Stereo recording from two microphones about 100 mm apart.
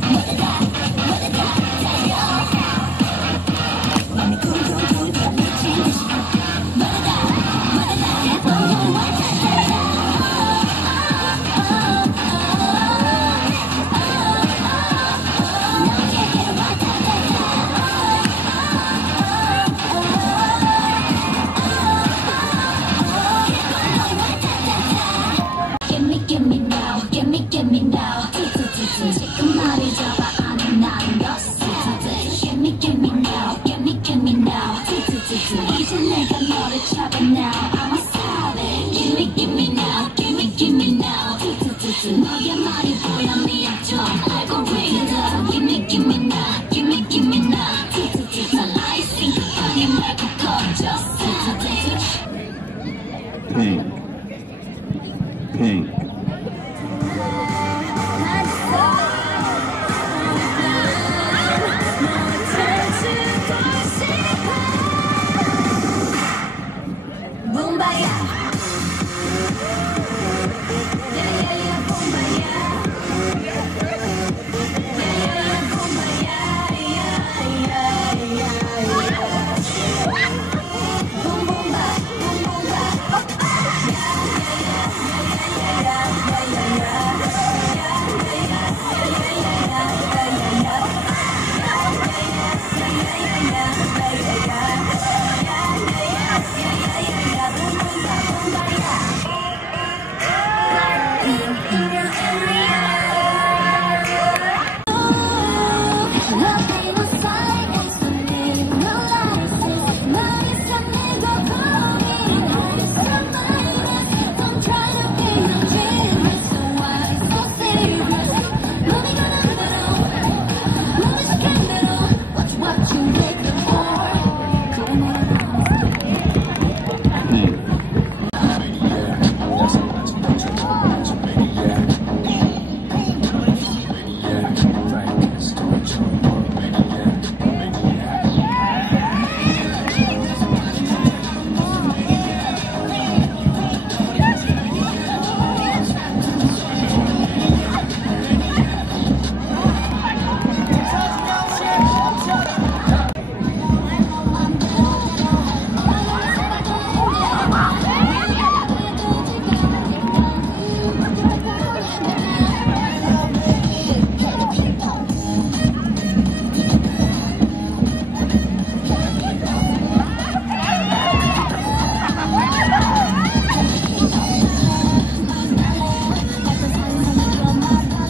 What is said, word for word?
Pink, pink.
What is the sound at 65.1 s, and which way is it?
Music, 35° right (ahead or behind).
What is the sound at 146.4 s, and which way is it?
Music, 15° right (ahead or behind).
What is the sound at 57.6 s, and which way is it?
Music, 10° right (ahead or behind).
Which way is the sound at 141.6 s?
15° right (ahead or behind).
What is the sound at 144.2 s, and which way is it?
Music, 20° left (ahead or behind).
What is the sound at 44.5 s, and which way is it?
Music, 15° right (ahead or behind).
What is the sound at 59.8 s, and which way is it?
Music, 10° right (ahead or behind).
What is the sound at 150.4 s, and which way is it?
Music, 15° right (ahead or behind).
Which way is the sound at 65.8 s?
10° right (ahead or behind).